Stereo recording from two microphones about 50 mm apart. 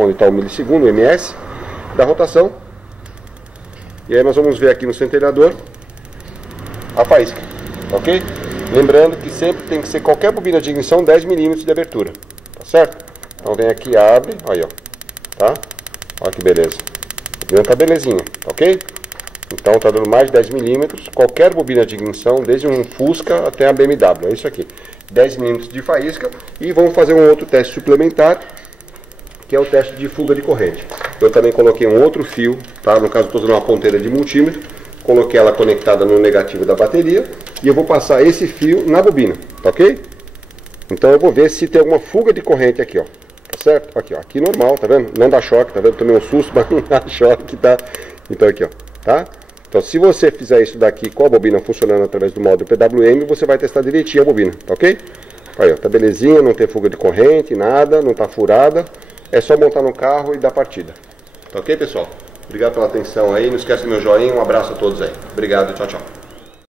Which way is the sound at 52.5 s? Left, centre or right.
Centre.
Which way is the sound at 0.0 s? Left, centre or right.
Centre.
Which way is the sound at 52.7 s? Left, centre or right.
Right.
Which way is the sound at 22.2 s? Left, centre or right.
Right.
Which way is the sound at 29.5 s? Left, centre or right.
Right.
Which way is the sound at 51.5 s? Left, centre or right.
Right.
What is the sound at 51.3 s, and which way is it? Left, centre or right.
Speech, right.